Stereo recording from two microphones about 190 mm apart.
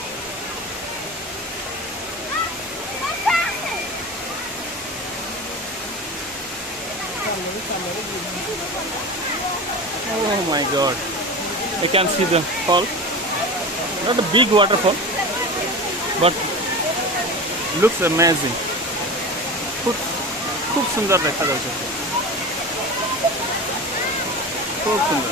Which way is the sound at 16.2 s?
30° right (ahead or behind).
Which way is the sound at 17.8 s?
15° right (ahead or behind).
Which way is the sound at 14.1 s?
25° right (ahead or behind).